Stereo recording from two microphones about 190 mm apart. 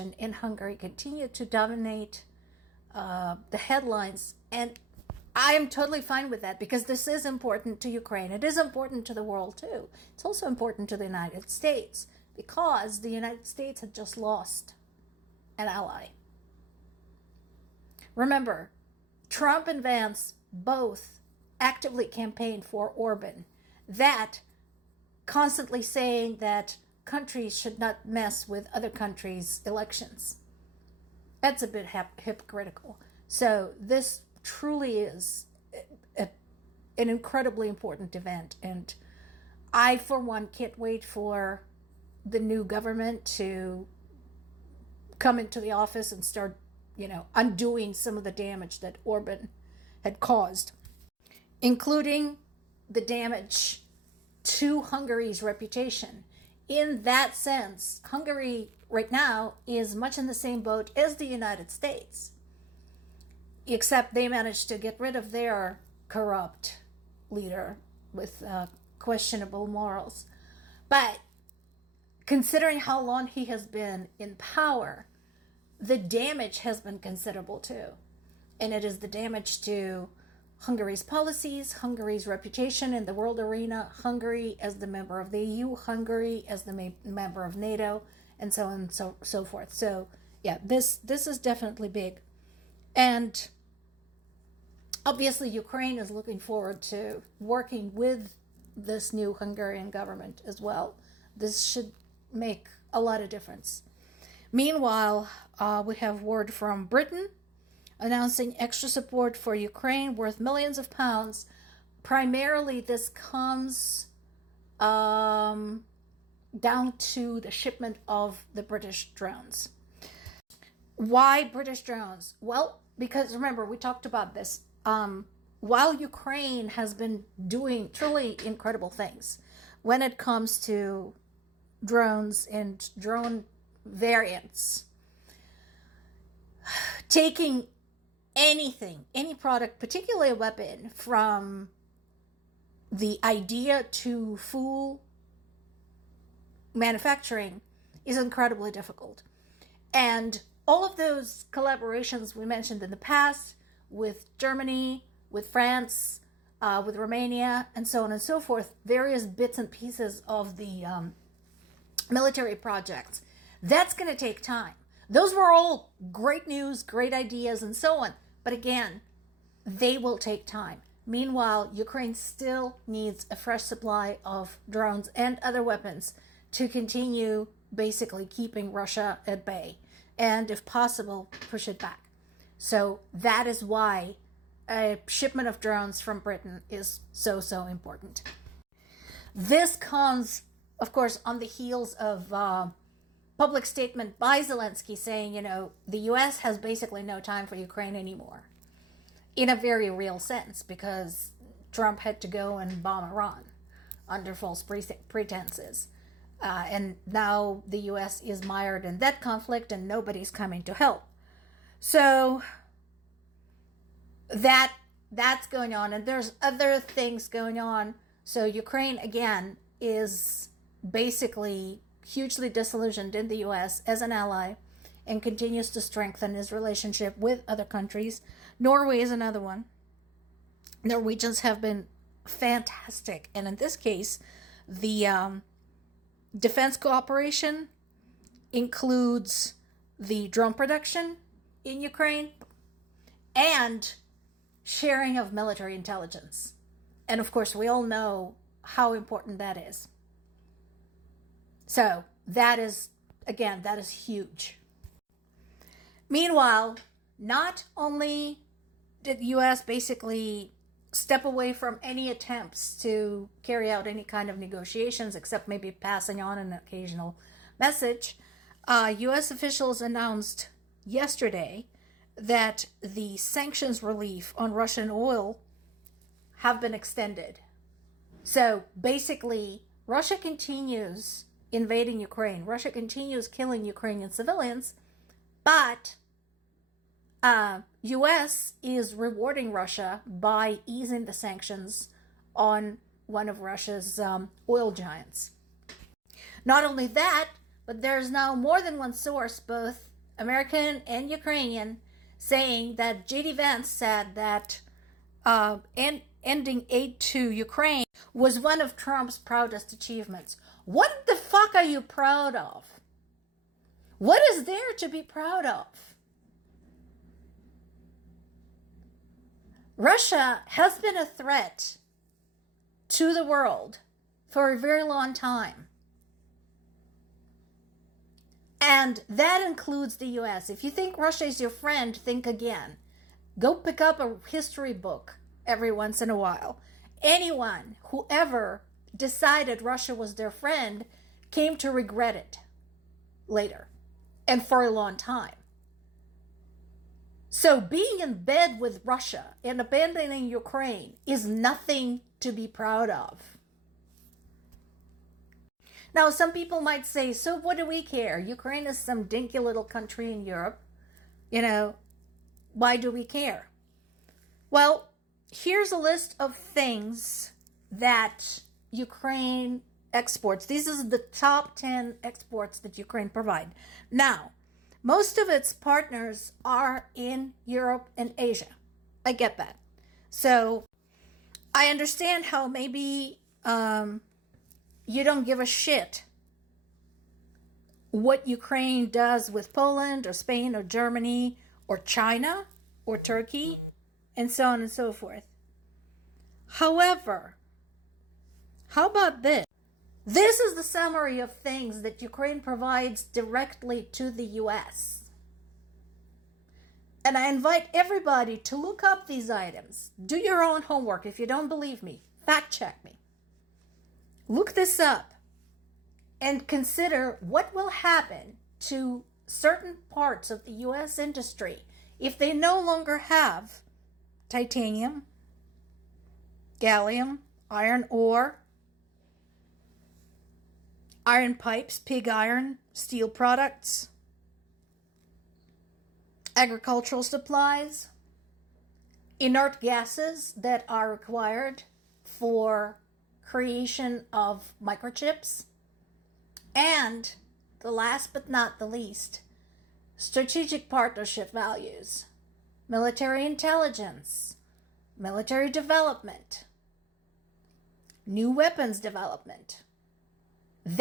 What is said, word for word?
in Hungary continue to dominate uh, the headlines. And I am totally fine with that, because this is important to Ukraine. It is important to the world too. It's also important to the United States, because the United States had just lost an ally. Remember, Trump and Vance both actively campaigned for Orban, that constantly saying that countries should not mess with other countries' elections. That's a bit hip- hypocritical. So this truly is a, a, an incredibly important event, and I, for one, can't wait for the new government to come into the office and start, you know, undoing some of the damage that Orban had caused, including the damage to Hungary's reputation. In that sense, Hungary right now is much in the same boat as the United States, except they managed to get rid of their corrupt leader with uh, questionable morals. But considering how long he has been in power, the damage has been considerable too. And it is the damage to Hungary's policies, Hungary's reputation in the world arena, Hungary as the member of the E U, Hungary as the ma- member of NATO, and so on and so, so forth. So yeah, this, this is definitely big. And obviously Ukraine is looking forward to working with this new Hungarian government as well. This should make a lot of difference. Meanwhile, uh, we have word from Britain announcing extra support for Ukraine worth millions of pounds. Primarily, this comes um, down to the shipment of the British drones. Why British drones? Well, because remember, we talked about this. Um, while Ukraine has been doing truly incredible things when it comes to drones and drone variants, taking anything, any product, particularly a weapon, from the idea to full manufacturing is incredibly difficult. And all of those collaborations we mentioned in the past with Germany, with France, uh, with Romania, and so on and so forth, various bits and pieces of the um, military projects, that's going to take time. Those were all great news, great ideas, and so on. But again, they will take time. Meanwhile, Ukraine still needs a fresh supply of drones and other weapons to continue basically keeping Russia at bay, and if possible, push it back. So that is why a shipment of drones from Britain is so, so important. This comes, of course, on the heels of uh, public statement by Zelensky saying, you know, the U S has basically no time for Ukraine anymore, in a very real sense, because Trump had to go and bomb Iran under false pre- pretenses. Uh, and now the U S is mired in that conflict and nobody's coming to help. So that that's going on. And there's other things going on. So Ukraine, again, is basically hugely disillusioned in the U S as an ally and continues to strengthen his relationship with other countries. Norway is another one. Norwegians have been fantastic. And in this case, the um, defense cooperation includes the drone production in Ukraine and sharing of military intelligence. And of course, we all know how important that is. So that is, again, that is huge. Meanwhile, not only did the U S basically step away from any attempts to carry out any kind of negotiations, except maybe passing on an occasional message, uh, U S officials announced yesterday that the sanctions relief on Russian oil have been extended. So basically, Russia continues invading Ukraine. Russia continues killing Ukrainian civilians, but uh, U S is rewarding Russia by easing the sanctions on one of Russia's um, oil giants. Not only that, but there's now more than one source, both American and Ukrainian, saying that J D Vance said that uh, end, ending aid to Ukraine was one of Trump's proudest achievements. What the fuck are you proud of? What is there to be proud of? Russia has been a threat to the world for a very long time. And that includes the U S. If you think Russia is your friend, think again. Go pick up a history book every once in a while. Anyone who ever decided Russia was their friend came to regret it later and for a long time. So being in bed with Russia and abandoning Ukraine is nothing to be proud of. Now, some people might say, so what do we care? Ukraine is some dinky little country in Europe. You know, why do we care? Well, here's a list of things that Ukraine exports. These are the top ten exports that Ukraine provide. Now, most of its partners are in Europe and Asia. I get that. So I understand how maybe um, you don't give a shit what Ukraine does with Poland or Spain or Germany or China or Turkey and so on and so forth. However, how about this? This is the summary of things that Ukraine provides directly to the U S. And I invite everybody to look up these items. Do your own homework. If you don't believe me, fact check me. Look this up and consider what will happen to certain parts of the U S industry if they no longer have titanium, gallium, iron ore, iron pipes, pig iron, steel products, agricultural supplies, inert gases that are required for creation of microchips, and the last but not the least, strategic partnership values, military intelligence, military development, new weapons development.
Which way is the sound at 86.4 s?
10° right (ahead or behind).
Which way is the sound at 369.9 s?
15° right (ahead or behind).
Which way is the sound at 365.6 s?
15° right (ahead or behind).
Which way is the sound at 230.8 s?
20° right (ahead or behind).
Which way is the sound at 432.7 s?
15° right (ahead or behind).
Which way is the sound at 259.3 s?
15° right (ahead or behind).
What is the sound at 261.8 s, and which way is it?
Speech, 10° left (ahead or behind).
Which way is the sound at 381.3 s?
15° right (ahead or behind).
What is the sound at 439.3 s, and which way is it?
A woman's voice, 10° right (ahead or behind).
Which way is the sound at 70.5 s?
10° right (ahead or behind).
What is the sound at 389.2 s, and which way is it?
A woman's voice, 10° right (ahead or behind).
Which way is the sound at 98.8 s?
15° left (ahead or behind).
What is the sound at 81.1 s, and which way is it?
Speech, 10° right (ahead or behind).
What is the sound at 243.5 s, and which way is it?
A woman's voice, 10° right (ahead or behind).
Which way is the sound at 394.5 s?
15° right (ahead or behind).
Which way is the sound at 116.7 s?
10° right (ahead or behind).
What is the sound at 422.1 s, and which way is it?
A woman's voice, 15° right (ahead or behind).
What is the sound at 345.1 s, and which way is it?
A woman's voice, 10° right (ahead or behind).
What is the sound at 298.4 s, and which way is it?
Speech, centre (ahead or behind).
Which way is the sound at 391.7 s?
15° right (ahead or behind).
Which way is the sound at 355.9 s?
10° right (ahead or behind).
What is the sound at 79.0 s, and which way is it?
Speech, 10° right (ahead or behind).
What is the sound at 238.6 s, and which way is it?
Speech, 20° right (ahead or behind).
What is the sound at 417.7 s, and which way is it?
Speech, 15° left (ahead or behind).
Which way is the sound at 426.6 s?
15° right (ahead or behind).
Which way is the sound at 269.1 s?
15° right (ahead or behind).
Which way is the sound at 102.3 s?
10° right (ahead or behind).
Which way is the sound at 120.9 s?
25° right (ahead or behind).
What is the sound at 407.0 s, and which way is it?
A woman's voice, 5° left (ahead or behind).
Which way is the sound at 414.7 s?
15° right (ahead or behind).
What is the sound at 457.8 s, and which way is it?
A woman's voice, 10° right (ahead or behind).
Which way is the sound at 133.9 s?
10° right (ahead or behind).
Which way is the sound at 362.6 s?
10° right (ahead or behind).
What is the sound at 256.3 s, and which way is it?
Speech, 10° right (ahead or behind).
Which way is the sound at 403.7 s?
65° right (ahead or behind).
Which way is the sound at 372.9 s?
10° right (ahead or behind).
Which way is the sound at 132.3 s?
15° right (ahead or behind).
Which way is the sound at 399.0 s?
20° right (ahead or behind).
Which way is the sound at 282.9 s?
10° right (ahead or behind).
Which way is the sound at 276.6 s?
10° left (ahead or behind).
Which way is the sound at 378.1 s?
10° left (ahead or behind).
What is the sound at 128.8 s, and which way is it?
Speech, 10° right (ahead or behind).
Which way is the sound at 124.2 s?
15° right (ahead or behind).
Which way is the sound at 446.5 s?
10° right (ahead or behind).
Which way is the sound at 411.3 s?
10° right (ahead or behind).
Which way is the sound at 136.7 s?
15° right (ahead or behind).